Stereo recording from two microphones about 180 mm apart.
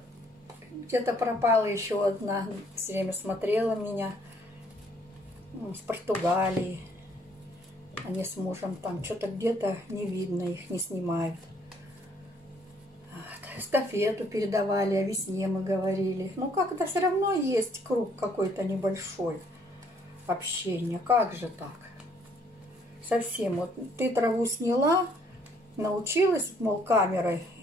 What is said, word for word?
Где-то пропала еще одна, все время смотрела меня, с Португалии. Они с мужем там, что-то где-то не видно, их не снимают. Эстафету передавали, о весне мы говорили. Ну как-то все равно есть круг какой-то небольшой общения. Как же так? Совсем вот ты траву сняла, научилась, мол, камерой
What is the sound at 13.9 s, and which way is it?
A woman's voice, 15° right (ahead or behind).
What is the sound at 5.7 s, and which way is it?
A woman's voice, 10° right (ahead or behind).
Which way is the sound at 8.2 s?
15° right (ahead or behind).